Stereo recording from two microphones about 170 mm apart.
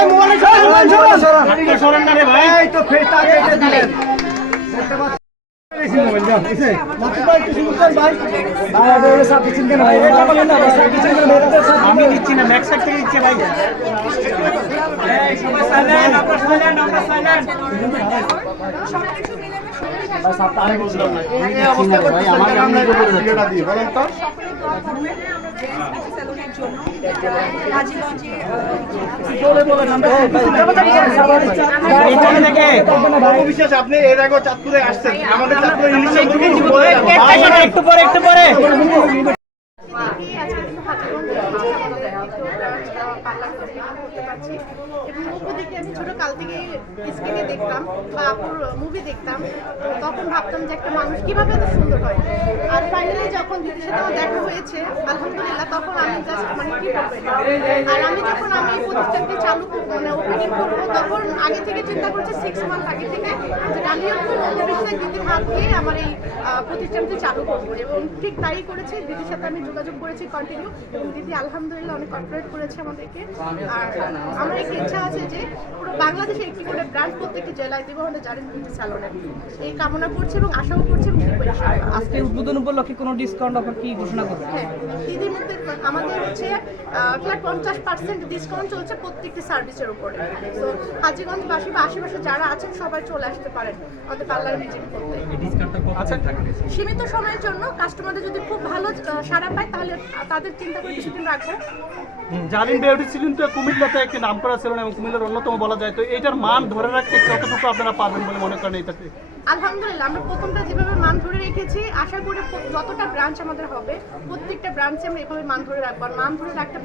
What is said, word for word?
আমি নিচ্ছি না, ব্যাক সাইড থেকে নিচ্ছে ভাই। আপনি এর আগে চাঁদপুরে আসছেন, আমাদের চাঁদপুরে একটু পরে একটু পরে আমি ছোট কাল থেকে স্ক্রিনে দেখতাম বা আপুর মুভি দেখতাম, তখন ভাবতাম যে একটা মানুষ কিভাবে এত সুন্দর হয়। আর ফাইনালি যখন দিদির সাথে আমার দেখা হয়েছে আলহামদুলিল্লাহ, তখন আমি জাস্ট মানে কি বলবো। আর আমি যখন আমি প্রতিষ্ঠানটি চালু মানে ওপেনিং করবো, তখন আগে থেকে চিন্তা করছি সিক্স মান্থ আগে থেকে যে ডালিয়া ভবিষ্যতে দিদির হাত দিয়ে আমার এই প্রতিষ্ঠানটি চালু করবো, এবং ঠিক তাই করেছি। দিদির সাথে আমি যোগাযোগ করেছি কন্টিনিউ, এবং দিদি আলহামদুলিল্লাহ অনেক কর্পোরেট করেছে আমাদেরকে। আর আমার একটা ইচ্ছা আছে যে পুরো বাংলাদেশে একটি করে ব্র্যান্ড প্রত্যেকটি জেলায় দিব আমাদের জারিন বিউটি স্যালনের, এই কামনা করছি এবং আশাও করছি। আজকে উদ্বোধন উপলক্ষে কোনো ডিসকাউন্ট অফার কি ঘোষণা করবে? হ্যাঁ, দিদির মধ্যে আমাদের হচ্ছে প্রায় পঞ্চাশ পার্সেন্ট ডিসকাউন্ট চলছে প্রত্যেকটি সার্ভিসের উপরে। তো হাজীগঞ্জবাসী বা আশেপাশে যারা আছেন সবাই চলে আসতে পারেন আমাদের পার্লার ভিজিট করতে। সীমিত সময়ের জন্য কাস্টমারদের যদি খুব ভালো সাড়া পায় তাহলে তাদের চিন্তা করে কিছুদিন রাখবো। জারিন বিউটি সেলুন তো কুমিল্লাতে একটি নামকরা সেলুন এবং কুমিল্লার অন্যতম বলা যায়, তো এইটার মান ধরে রাখতে কতটুকু আপনারা পারবেন বলে মনে করেন? এইটাতে আলহামদুলিল্লাহ আমরা প্রথমটা যেভাবে মান ধরে রেখেছি, আশা করি যতটা ব্রাঞ্চ আমাদের হবে প্রত্যেকটা ব্রাঞ্চে আমরা এভাবে মান ধরে রাখবো। আর মান ধরে রাখতে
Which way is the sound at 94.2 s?
15° left (ahead or behind).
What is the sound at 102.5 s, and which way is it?
Speech, 10° left (ahead or behind).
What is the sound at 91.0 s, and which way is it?
A woman's voice, 15° left (ahead or behind).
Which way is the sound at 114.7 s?
15° left (ahead or behind).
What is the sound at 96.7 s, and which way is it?
Speech, 15° left (ahead or behind).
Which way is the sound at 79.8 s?
15° left (ahead or behind).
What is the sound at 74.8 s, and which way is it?
A woman's voice, 15° left (ahead or behind).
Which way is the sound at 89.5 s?
15° left (ahead or behind).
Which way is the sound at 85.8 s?
15° left (ahead or behind).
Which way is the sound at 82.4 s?
30° right (ahead or behind).